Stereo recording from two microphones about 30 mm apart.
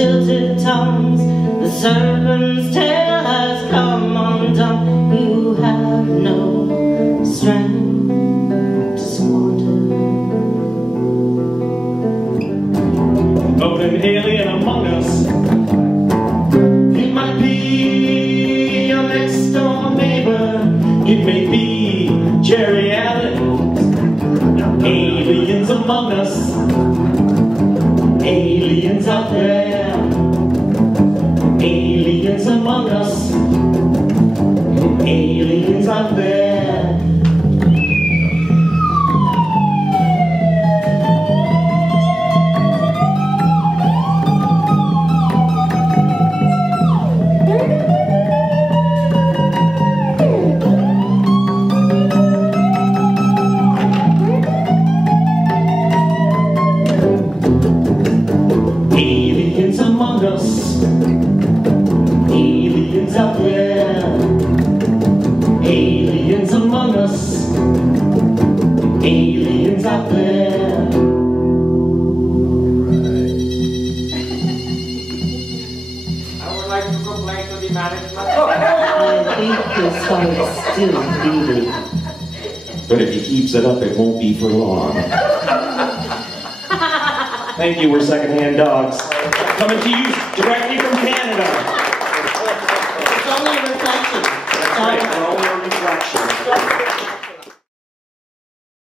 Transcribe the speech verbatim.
tilted tongues, the serpent's tail has come undone. You have no strength to squander. But an alien among us, he might be your next door neighbor. It may be Jerry Allen. Aliens among us, aliens out there, aliens among us, aliens out there. Aliens among us, aliens out there, aliens among us, aliens out there. I would like to complain to the management. I think his heart's still beating. But if he keeps it up, it won't be for long. Thank you, we're Secondhand Dogs. Coming to you directly from Canada. It's only a reflection. That's right, we're only a reflection.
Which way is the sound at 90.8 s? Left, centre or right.
Left.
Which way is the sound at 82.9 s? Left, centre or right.
Centre.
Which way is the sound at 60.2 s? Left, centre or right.
Centre.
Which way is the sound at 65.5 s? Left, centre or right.
Centre.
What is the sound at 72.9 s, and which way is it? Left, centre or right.
Music, centre.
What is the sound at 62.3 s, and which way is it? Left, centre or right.
Music, centre.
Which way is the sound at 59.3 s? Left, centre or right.
Centre.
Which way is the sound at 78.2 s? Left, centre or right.
Left.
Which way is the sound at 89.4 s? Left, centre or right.
Left.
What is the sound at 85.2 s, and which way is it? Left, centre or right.
Music, centre.